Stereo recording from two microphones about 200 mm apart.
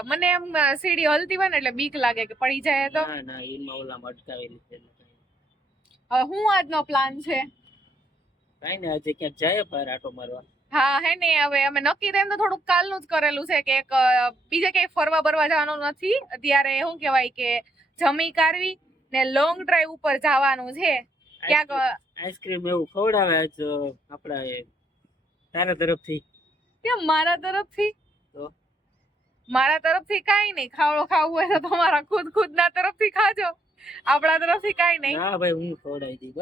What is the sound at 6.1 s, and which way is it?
A woman's voice, centre (ahead or behind).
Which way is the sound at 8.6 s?
15° left (ahead or behind).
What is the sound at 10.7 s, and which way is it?
A woman's voice, centre (ahead or behind).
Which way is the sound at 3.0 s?
15° left (ahead or behind).